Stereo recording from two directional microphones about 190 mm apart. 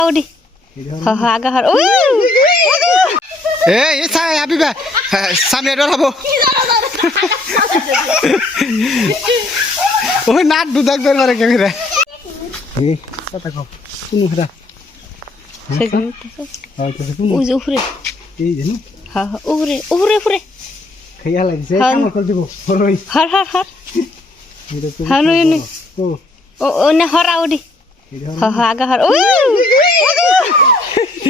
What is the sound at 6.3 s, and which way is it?
Children playing, 50° right (ahead or behind).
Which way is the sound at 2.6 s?
5° right (ahead or behind).